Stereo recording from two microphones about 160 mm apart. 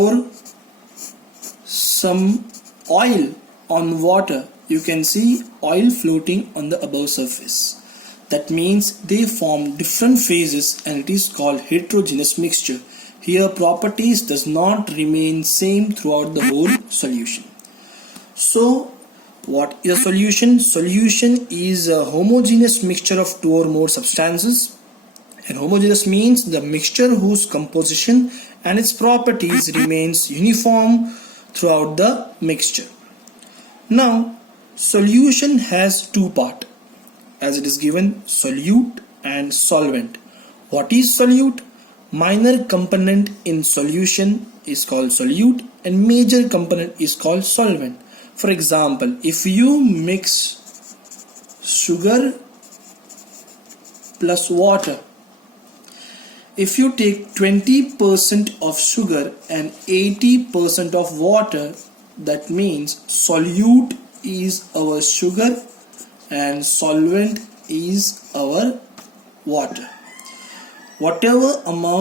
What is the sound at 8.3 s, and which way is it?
Speech, 60° right (ahead or behind).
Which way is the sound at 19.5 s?
80° right.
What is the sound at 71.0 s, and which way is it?
Speech, 60° right (ahead or behind).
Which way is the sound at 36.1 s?
60° right (ahead or behind).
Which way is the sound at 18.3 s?
75° right (ahead or behind).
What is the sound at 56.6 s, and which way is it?
Speech, 70° right (ahead or behind).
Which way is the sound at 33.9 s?
70° right (ahead or behind).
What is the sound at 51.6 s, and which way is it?
Speech, 65° right (ahead or behind).